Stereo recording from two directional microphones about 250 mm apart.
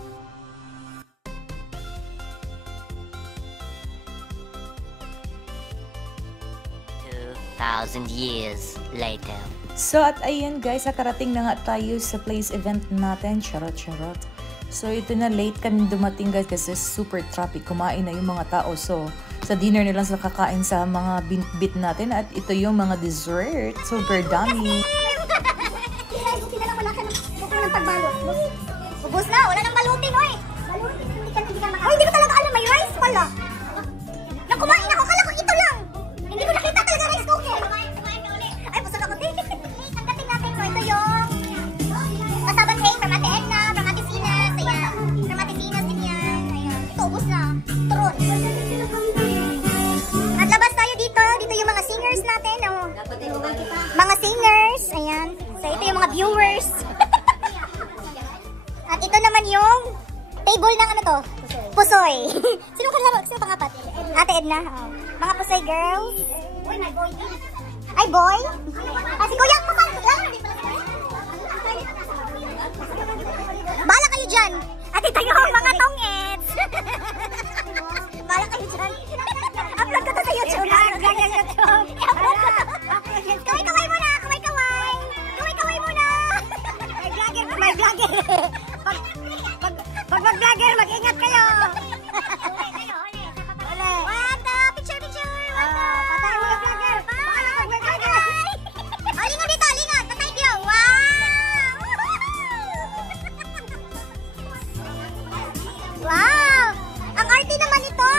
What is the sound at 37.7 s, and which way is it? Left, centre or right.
Music, left.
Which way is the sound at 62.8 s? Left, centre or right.
Centre.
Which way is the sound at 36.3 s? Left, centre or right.
Centre.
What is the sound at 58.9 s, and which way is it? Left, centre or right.
Music, centre.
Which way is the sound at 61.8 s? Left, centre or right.
Centre.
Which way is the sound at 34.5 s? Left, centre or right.
Centre.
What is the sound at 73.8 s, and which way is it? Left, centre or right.
Music, centre.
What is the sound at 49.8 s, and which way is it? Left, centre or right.
Music, centre.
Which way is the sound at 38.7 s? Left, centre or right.
Centre.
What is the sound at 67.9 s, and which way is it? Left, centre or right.
A child's voice, centre.